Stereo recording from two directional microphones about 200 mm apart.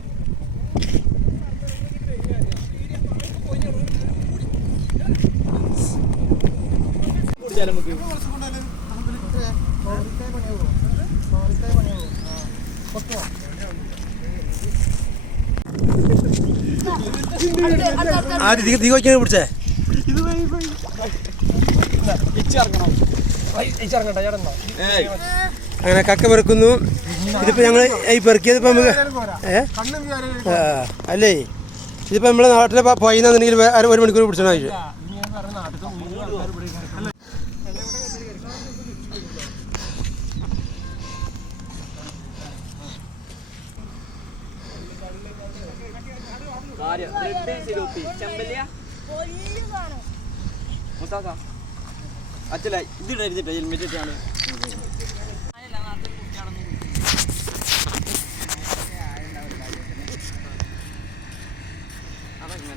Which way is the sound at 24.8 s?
50° left (ahead or behind).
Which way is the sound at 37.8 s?
15° right (ahead or behind).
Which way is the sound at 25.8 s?
5° left (ahead or behind).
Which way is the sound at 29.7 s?
Centre (ahead or behind).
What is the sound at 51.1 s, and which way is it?
Speech, 10° right (ahead or behind).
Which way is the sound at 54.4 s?
5° right (ahead or behind).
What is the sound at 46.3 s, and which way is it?
Speech, 50° right (ahead or behind).